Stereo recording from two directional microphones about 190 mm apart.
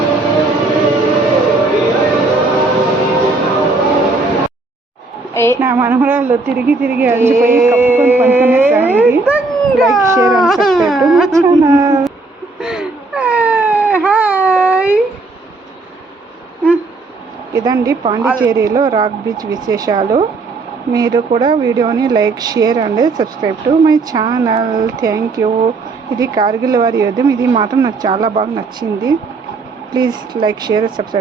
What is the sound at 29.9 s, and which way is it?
Speech, 20° right (ahead or behind).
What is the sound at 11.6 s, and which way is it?
A woman's voice, 15° right (ahead or behind).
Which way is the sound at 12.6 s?
5° right (ahead or behind).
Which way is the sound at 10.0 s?
15° right (ahead or behind).